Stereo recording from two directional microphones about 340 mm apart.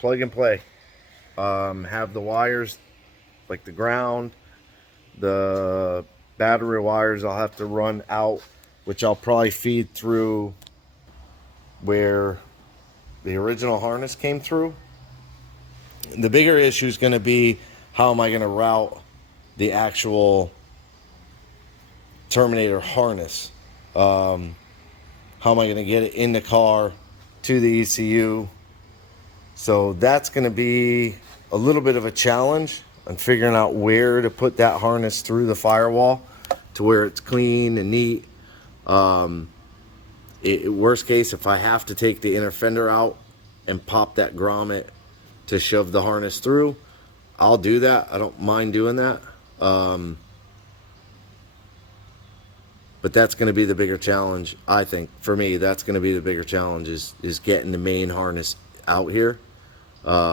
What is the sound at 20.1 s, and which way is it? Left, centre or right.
Speech, centre.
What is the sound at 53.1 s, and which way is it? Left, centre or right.
Speech, centre.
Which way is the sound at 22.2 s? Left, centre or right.
Centre.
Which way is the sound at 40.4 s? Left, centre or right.
Centre.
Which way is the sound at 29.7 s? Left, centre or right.
Centre.